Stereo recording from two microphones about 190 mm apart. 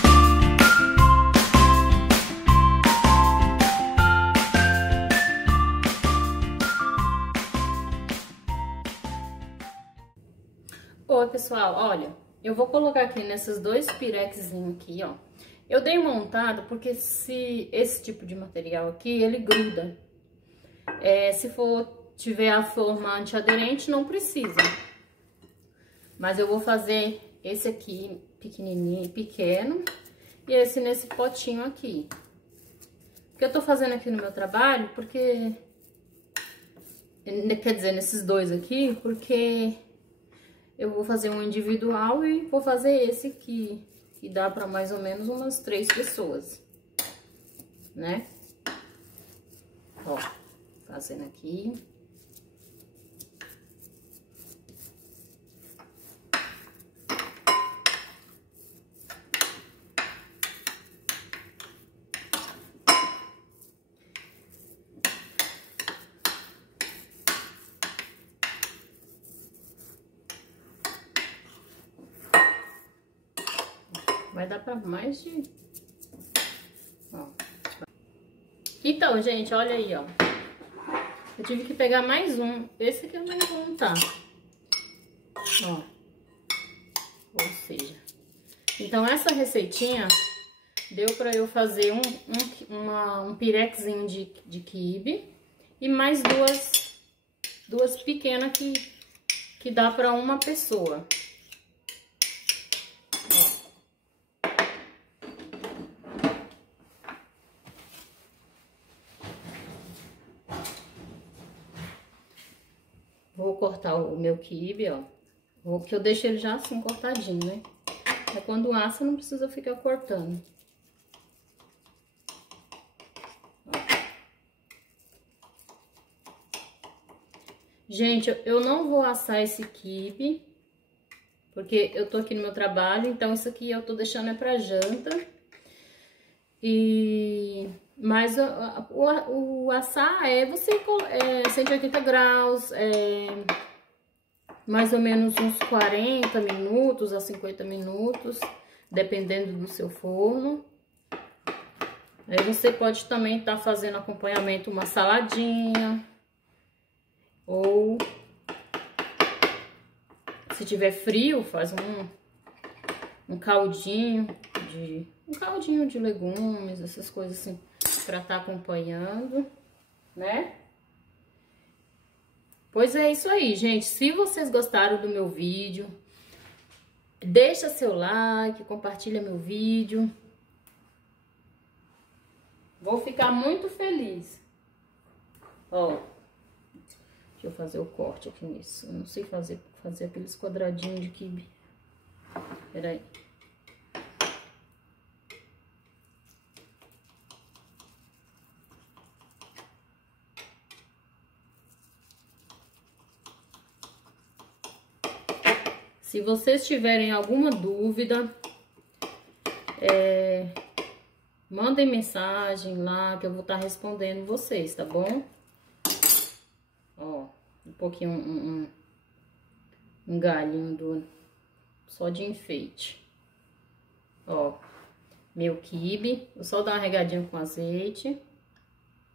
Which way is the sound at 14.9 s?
65° left (ahead or behind).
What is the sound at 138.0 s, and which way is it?
A woman's voice, 70° left (ahead or behind).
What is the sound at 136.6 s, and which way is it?
Mantra, 70° left (ahead or behind).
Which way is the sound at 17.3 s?
65° left (ahead or behind).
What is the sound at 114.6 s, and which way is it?
Speech, 60° left (ahead or behind).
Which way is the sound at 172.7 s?
70° left (ahead or behind).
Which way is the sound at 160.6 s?
70° left (ahead or behind).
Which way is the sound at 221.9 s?
70° left (ahead or behind).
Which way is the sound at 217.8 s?
65° left (ahead or behind).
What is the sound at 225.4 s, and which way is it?
A woman's voice, 75° left (ahead or behind).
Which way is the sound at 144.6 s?
65° left (ahead or behind).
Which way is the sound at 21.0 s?
60° left (ahead or behind).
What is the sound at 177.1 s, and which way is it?
Speech, 90° left.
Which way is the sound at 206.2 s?
70° left (ahead or behind).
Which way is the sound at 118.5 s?
60° left (ahead or behind).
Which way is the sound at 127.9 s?
65° left (ahead or behind).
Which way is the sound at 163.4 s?
75° left (ahead or behind).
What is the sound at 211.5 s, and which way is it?
Speech, 70° left (ahead or behind).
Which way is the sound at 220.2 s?
65° left (ahead or behind).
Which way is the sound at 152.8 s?
75° left (ahead or behind).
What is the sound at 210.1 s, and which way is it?
Speech, 70° left (ahead or behind).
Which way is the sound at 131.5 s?
65° left (ahead or behind).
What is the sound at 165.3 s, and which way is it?
Speech, 70° left (ahead or behind).